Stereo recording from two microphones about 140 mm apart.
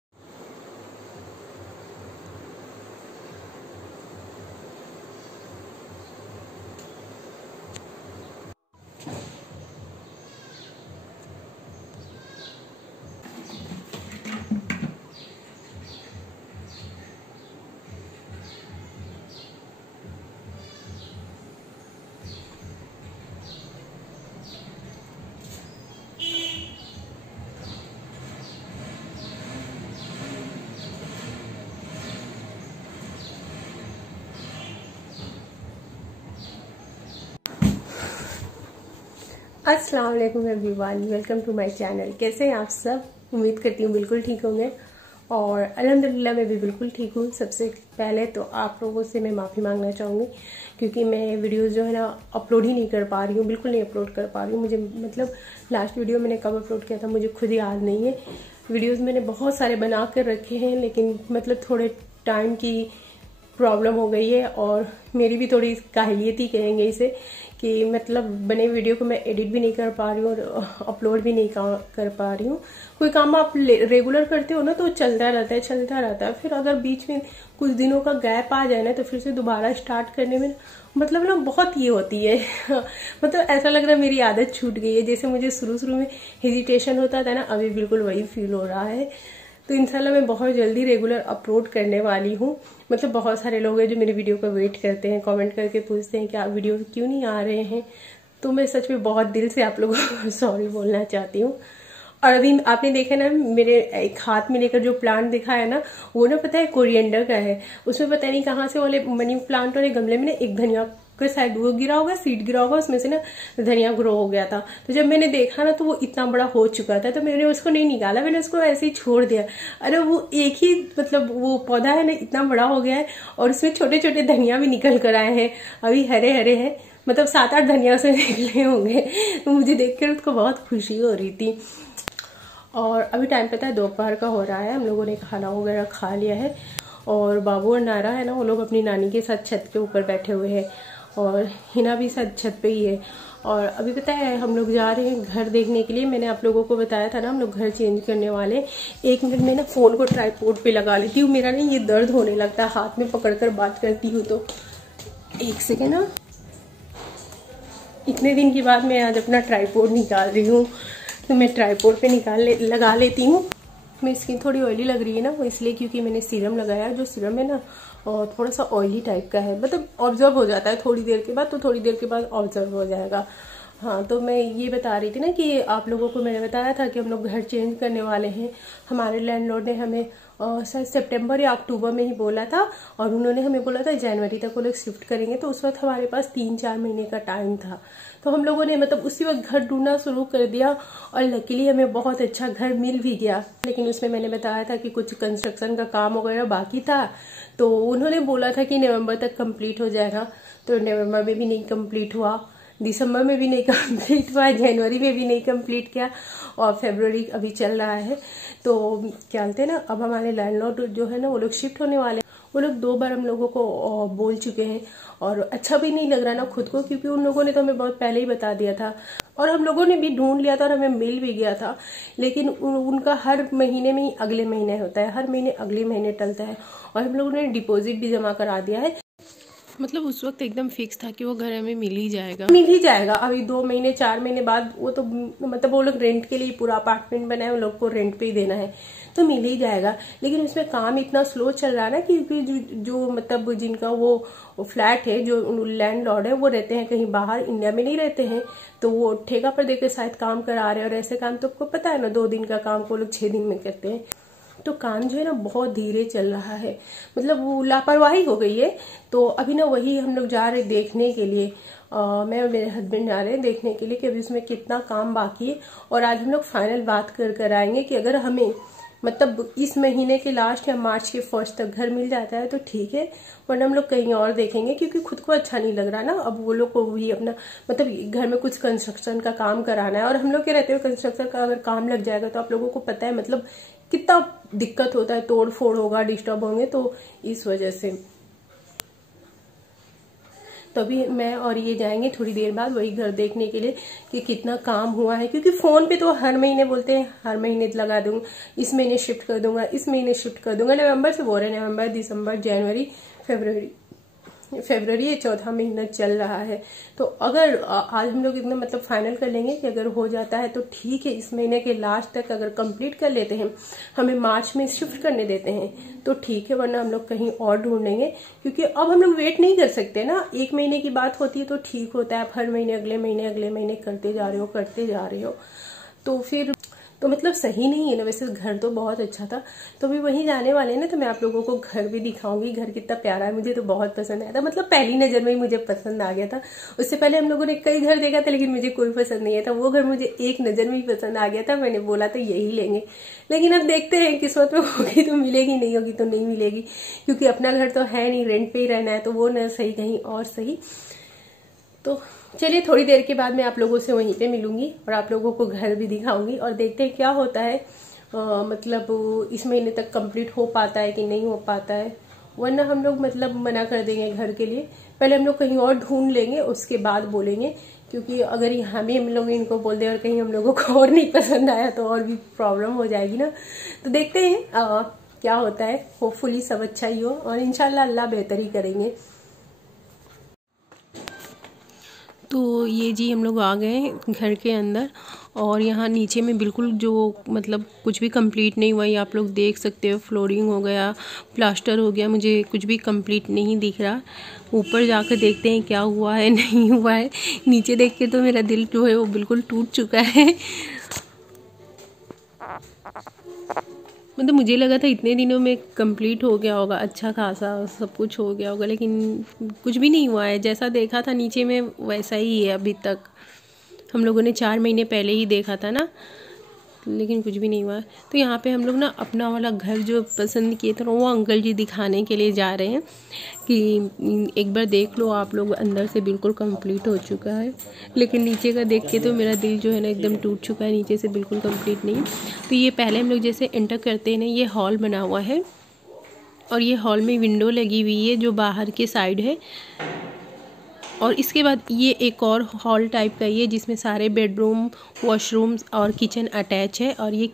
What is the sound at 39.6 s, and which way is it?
A woman's voice, 20° left (ahead or behind).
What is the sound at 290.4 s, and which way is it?
A woman's voice, 15° left (ahead or behind).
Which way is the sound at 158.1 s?
5° left (ahead or behind).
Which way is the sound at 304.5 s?
20° left (ahead or behind).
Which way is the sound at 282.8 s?
15° left (ahead or behind).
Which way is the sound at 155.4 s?
25° left (ahead or behind).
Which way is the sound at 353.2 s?
15° left (ahead or behind).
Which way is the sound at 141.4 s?
10° left (ahead or behind).